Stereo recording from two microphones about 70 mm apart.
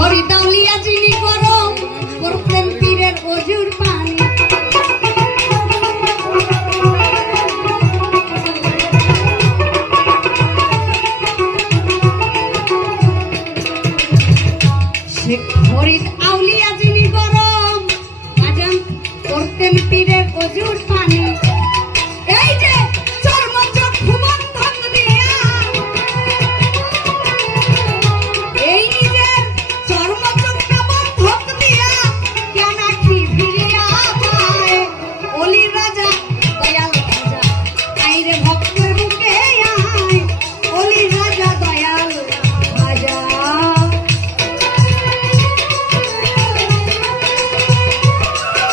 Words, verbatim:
হরিদাউলিয়া যিনি গরম ওর প্রেম পীরের অজুর পানি ফরিদ আউলিয়া যিনি গরম আজান করতেন পীরের অজুর পানি এই যে চর্মচক্ষু বন্ধন দিয়া এই নিজের চর্মচক্ষু বন্ধন দিয়া কেন কি ফিরিয়া পায় ওলি রাজা দয়াল রাজা আইরে ভক্তের বুকে আয় ওলি রাজা দয়াল রাজা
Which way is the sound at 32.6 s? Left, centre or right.
Left.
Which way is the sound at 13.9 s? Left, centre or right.
Left.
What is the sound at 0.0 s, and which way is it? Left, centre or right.
Music, left.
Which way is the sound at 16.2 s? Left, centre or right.
Left.